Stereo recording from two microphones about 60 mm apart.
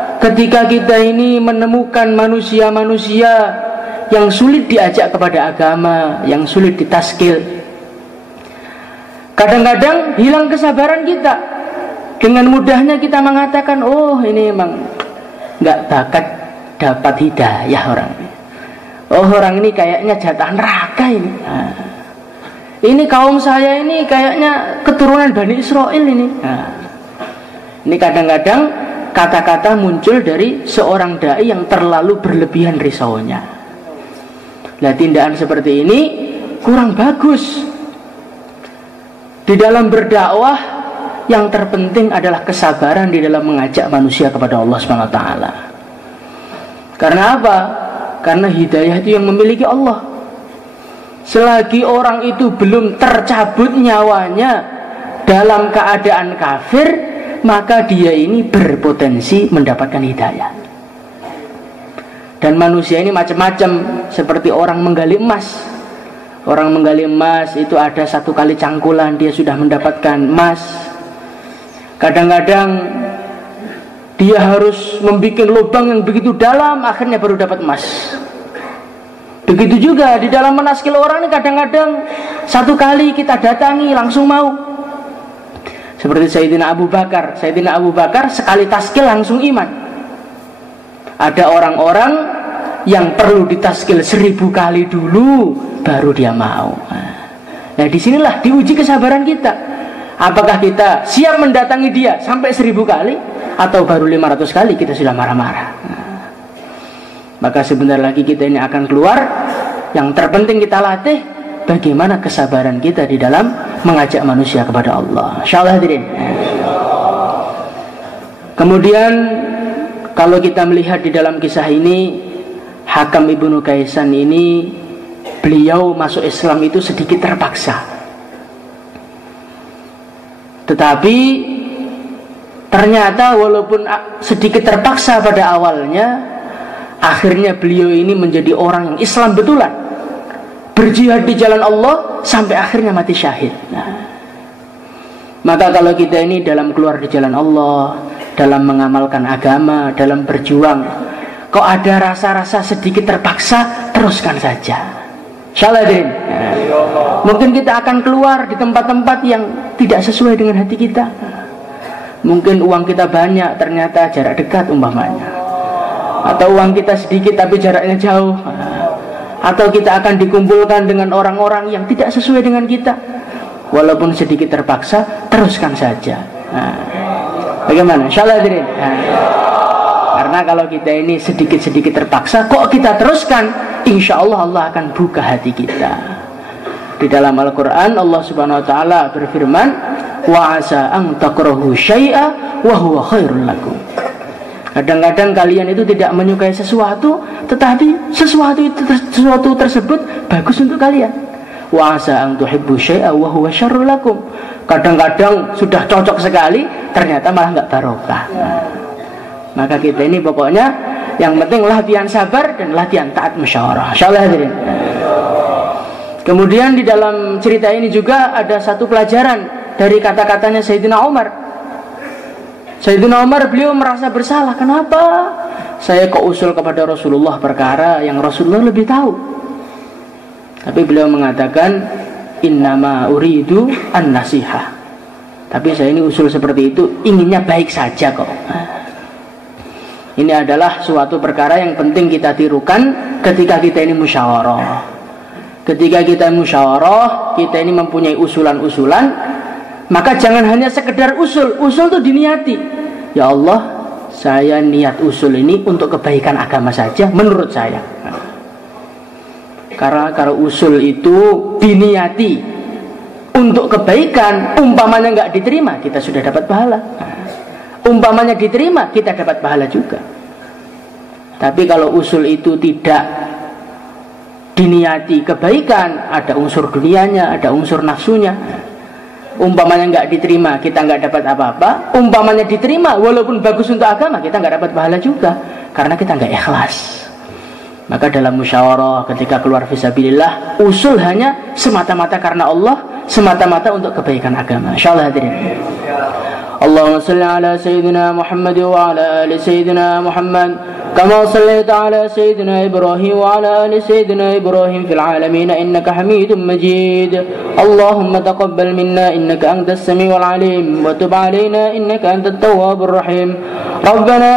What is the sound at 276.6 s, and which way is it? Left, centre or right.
Speech, centre.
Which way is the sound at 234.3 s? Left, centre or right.
Right.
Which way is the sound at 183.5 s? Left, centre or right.
Right.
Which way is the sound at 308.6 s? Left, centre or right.
Right.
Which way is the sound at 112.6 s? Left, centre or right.
Right.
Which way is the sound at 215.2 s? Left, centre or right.
Centre.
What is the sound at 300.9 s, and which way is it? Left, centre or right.
A man's voice, centre.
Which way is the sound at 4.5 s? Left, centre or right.
Right.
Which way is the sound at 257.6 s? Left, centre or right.
Right.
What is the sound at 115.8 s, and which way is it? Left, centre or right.
A man's voice, right.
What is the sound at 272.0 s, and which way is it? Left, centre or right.
A man's voice, right.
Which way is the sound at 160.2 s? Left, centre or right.
Right.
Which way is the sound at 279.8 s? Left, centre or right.
Centre.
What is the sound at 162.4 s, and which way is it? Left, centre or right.
A woman's voice, right.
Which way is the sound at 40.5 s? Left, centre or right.
Right.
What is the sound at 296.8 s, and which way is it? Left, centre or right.
A man's voice, right.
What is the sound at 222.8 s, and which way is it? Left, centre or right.
A woman's voice, centre.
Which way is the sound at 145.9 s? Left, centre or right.
Right.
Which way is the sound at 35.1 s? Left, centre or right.
Centre.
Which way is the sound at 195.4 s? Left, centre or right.
Right.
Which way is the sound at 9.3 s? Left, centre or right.
Centre.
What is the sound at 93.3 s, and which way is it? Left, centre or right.
A man's voice, centre.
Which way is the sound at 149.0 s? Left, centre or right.
Centre.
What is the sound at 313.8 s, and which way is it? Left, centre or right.
A woman's voice, centre.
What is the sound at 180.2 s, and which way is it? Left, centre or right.
A man's voice, centre.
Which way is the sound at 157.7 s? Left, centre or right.
Centre.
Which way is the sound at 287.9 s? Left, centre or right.
Centre.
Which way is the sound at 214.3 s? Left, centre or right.
Right.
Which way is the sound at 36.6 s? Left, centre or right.
Centre.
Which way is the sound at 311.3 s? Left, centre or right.
Right.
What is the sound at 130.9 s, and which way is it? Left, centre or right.
Speech, right.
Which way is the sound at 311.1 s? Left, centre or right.
Centre.